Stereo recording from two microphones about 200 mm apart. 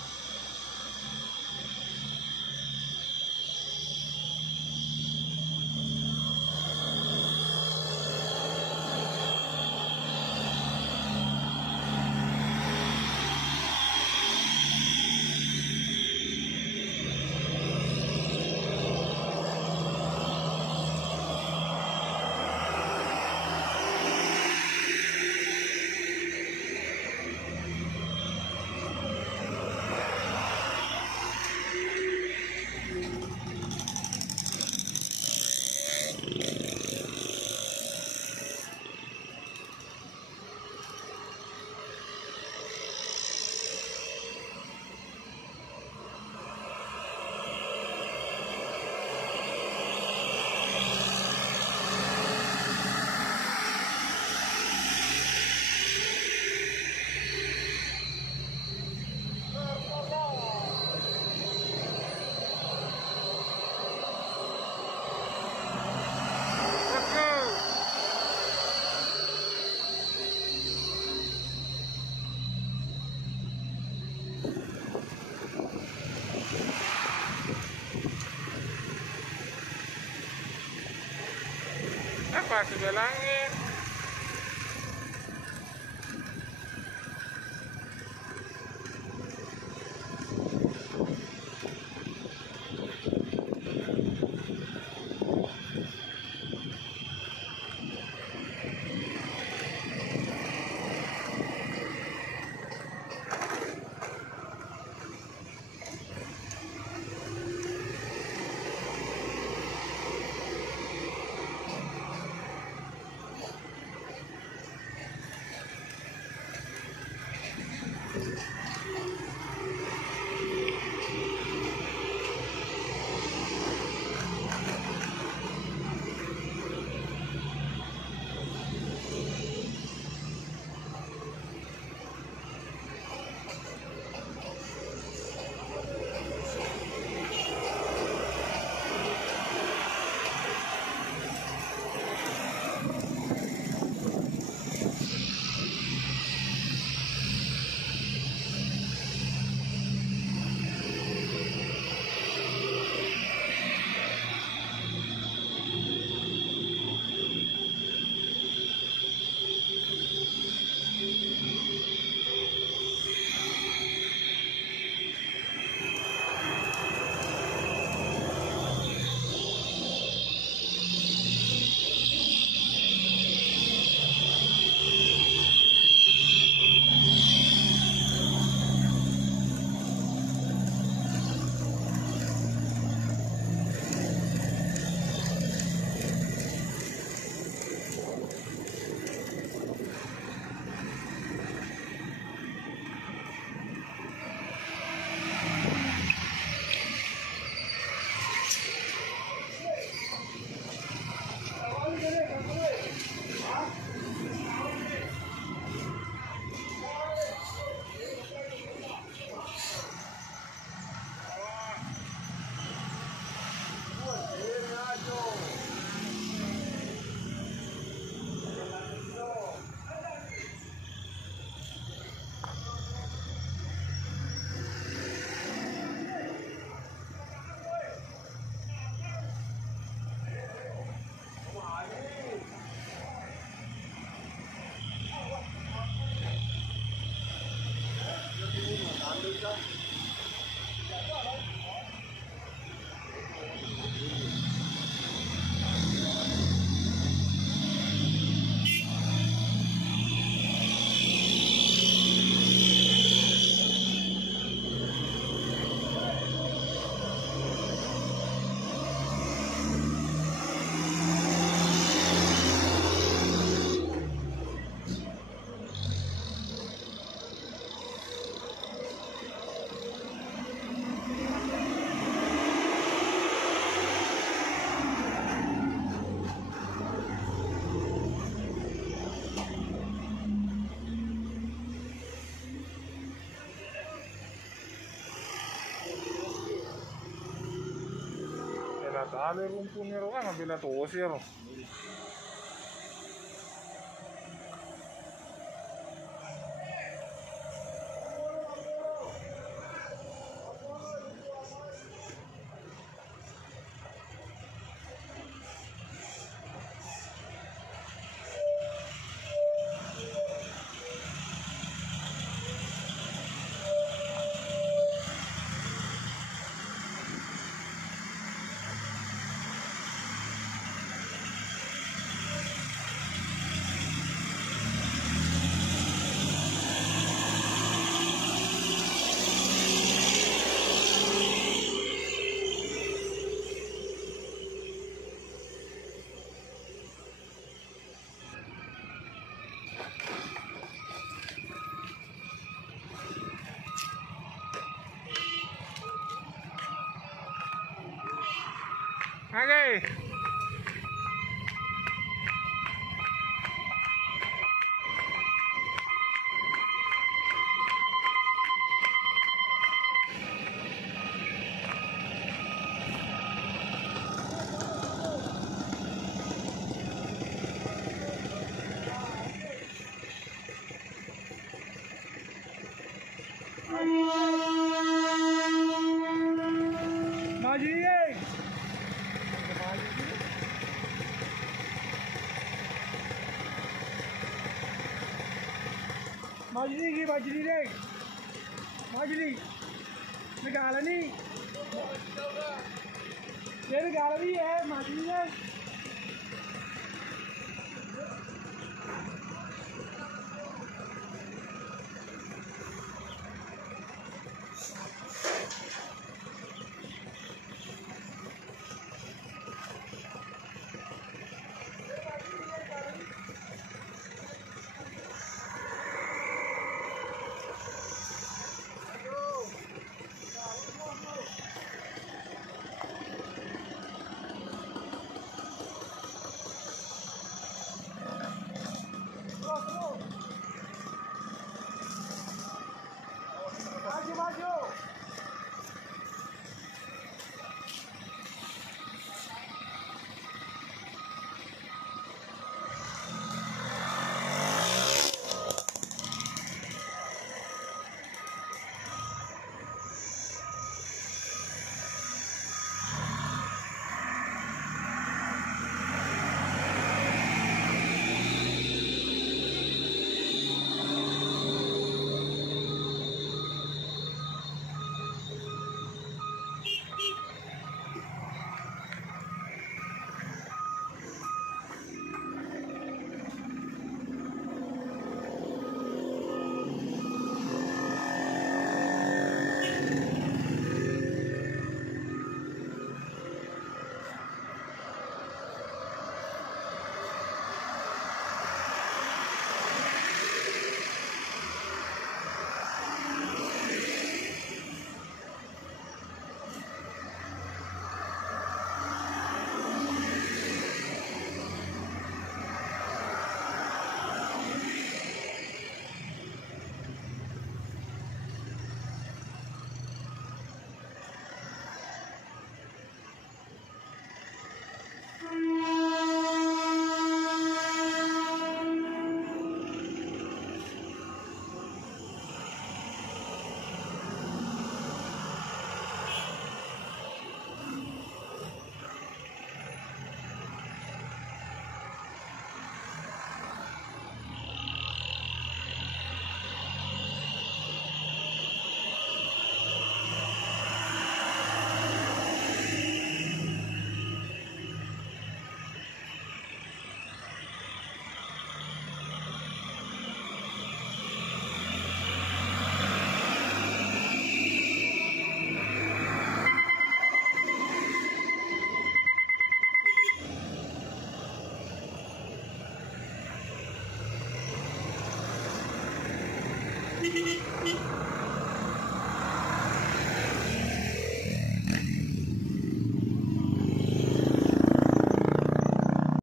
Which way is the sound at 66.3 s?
5° left (ahead or behind).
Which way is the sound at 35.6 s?
60° left (ahead or behind).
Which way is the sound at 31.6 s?
50° left (ahead or behind).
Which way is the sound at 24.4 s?
50° left (ahead or behind).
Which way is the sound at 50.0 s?
10° left (ahead or behind).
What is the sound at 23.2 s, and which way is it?
Vehicle, 20° left (ahead or behind).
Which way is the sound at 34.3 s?
55° left (ahead or behind).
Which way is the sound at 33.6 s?
30° left (ahead or behind).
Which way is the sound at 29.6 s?
10° left (ahead or behind).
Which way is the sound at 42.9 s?
65° left (ahead or behind).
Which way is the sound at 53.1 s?
5° right (ahead or behind).